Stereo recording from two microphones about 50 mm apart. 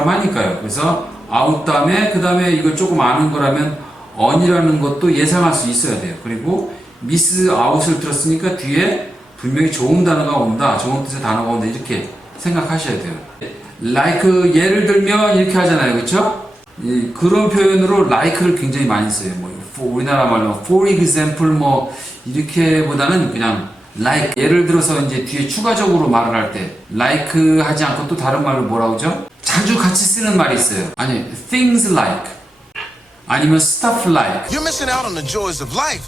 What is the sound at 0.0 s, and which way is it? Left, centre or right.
A man's voice, centre.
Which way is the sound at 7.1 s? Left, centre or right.
Centre.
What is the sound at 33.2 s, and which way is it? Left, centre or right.
A man's voice, centre.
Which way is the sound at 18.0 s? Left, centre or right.
Centre.